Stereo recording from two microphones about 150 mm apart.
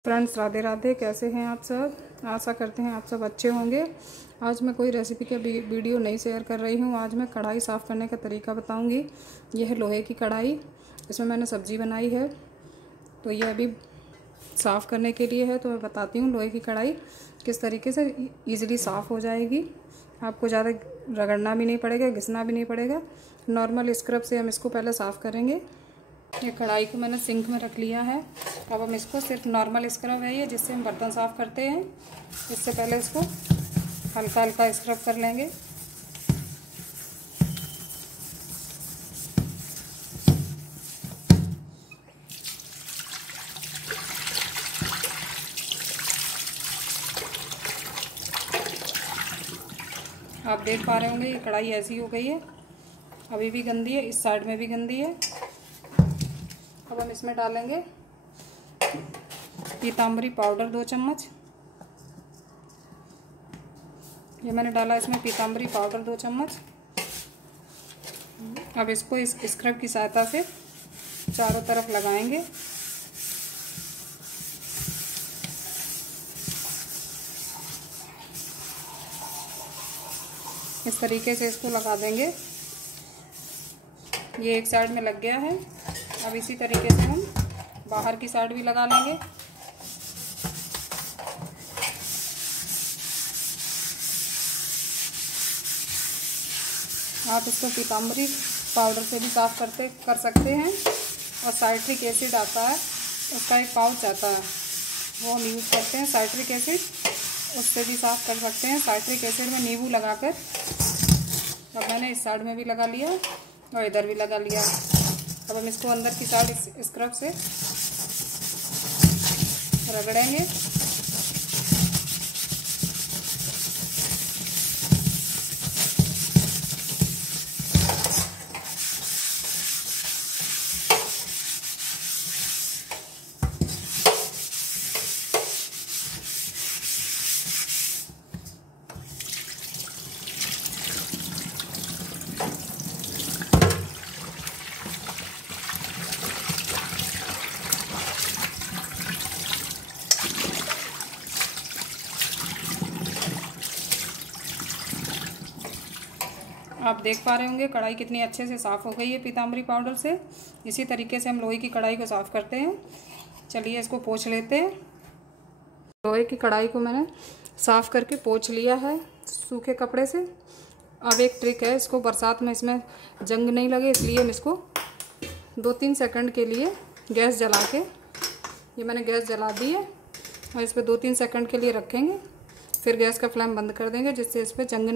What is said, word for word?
Friends Radhe Radhe, कैसे हैं आप सब। आशा करते हैं आप सब अच्छे होंगे। आज मैं कोई रेसिपी के वीडियो नहीं शेयर कर रही हूँ। आज मैं कढ़ाई साफ़ करने का तरीका बताऊँगी। यह है लोहे की कढ़ाई, इसमें मैंने सब्ज़ी बनाई है, तो यह अभी साफ़ करने के लिए है। तो मैं बताती हूँ लोहे की कढ़ाई किस तरीके से ईज़िली साफ़ हो जाएगी। आपको ज़्यादा रगड़ना भी नहीं पड़ेगा, घिसना भी नहीं पड़ेगा। नॉर्मल स्क्रब से हम इसको पहले साफ़ करेंगे। ये कढ़ाई को मैंने सिंक में रख लिया है। अब हम इसको सिर्फ नॉर्मल स्क्रब है ये, जिससे हम बर्तन साफ़ करते हैं। इससे पहले इसको हल्का हल्का स्क्रब कर लेंगे। आप देख पा रहे होंगे ये कढ़ाई ऐसी हो गई है, अभी भी गंदी है, इस साइड में भी गंदी है। अब हम इसमें डालेंगे पीतांबरी पाउडर दो चम्मच। ये मैंने डाला इसमें पीतांबरी पाउडर दो चम्मच। अब इसको इस स्क्रब की सहायता से चारों तरफ लगाएंगे। इस तरीके से इसको लगा देंगे। ये एक साइड में लग गया है। अब इसी तरीके से हम बाहर की साइड भी लगा लेंगे। आप इसको पीतांबरी पाउडर से भी साफ़ करते कर सकते हैं। और साइट्रिक एसिड आता है, उसका एक पाउच आता है, वो हम यूज़ करते हैं साइट्रिक एसिड, उससे भी साफ़ कर सकते हैं। साइट्रिक एसिड में नींबू लगाकर अब मैंने इस साइड में भी लगा लिया और इधर भी लगा लिया। अब हम इसको अंदर की साइड स्क्रब से रगड़ेंगे। आप देख पा रहे होंगे कढ़ाई कितनी अच्छे से साफ़ हो गई है पीतांबरी पाउडर से। इसी तरीके से हम लोहे की कढ़ाई को साफ़ करते हैं। चलिए इसको पोंछ लेते हैं। लोहे की कढ़ाई को मैंने साफ़ करके पोंछ लिया है सूखे कपड़े से। अब एक ट्रिक है, इसको बरसात में इसमें जंग नहीं लगे, इसलिए हम इसको दो तीन सेकंड के लिए गैस जला के, ये मैंने गैस जला दी है, और इस पर दो तीन सेकंड के लिए रखेंगे। फिर गैस का फ्लेम बंद कर देंगे, जिससे इस पर जंग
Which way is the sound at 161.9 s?
45° right (ahead or behind).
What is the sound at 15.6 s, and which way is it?
A woman's voice, 20° right (ahead or behind).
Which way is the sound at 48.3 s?
Centre (ahead or behind).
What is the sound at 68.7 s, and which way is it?
A woman's voice, 50° right (ahead or behind).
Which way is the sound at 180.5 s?
40° right (ahead or behind).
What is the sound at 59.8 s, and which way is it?
A woman's voice, 45° right (ahead or behind).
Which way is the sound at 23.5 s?
25° right (ahead or behind).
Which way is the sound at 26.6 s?
35° right (ahead or behind).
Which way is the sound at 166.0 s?
10° right (ahead or behind).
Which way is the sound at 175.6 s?
25° right (ahead or behind).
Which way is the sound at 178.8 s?
25° right (ahead or behind).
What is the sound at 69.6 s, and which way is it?
Speech, 45° right (ahead or behind).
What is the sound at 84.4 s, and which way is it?
Speech, 50° right (ahead or behind).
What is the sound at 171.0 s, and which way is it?
A woman's voice, 35° right (ahead or behind).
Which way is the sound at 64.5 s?
45° right (ahead or behind).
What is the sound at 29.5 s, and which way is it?
A woman's voice, 45° right (ahead or behind).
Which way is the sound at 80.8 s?
40° right (ahead or behind).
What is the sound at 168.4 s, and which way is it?
Speech, 35° right (ahead or behind).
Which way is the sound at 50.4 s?
45° right (ahead or behind).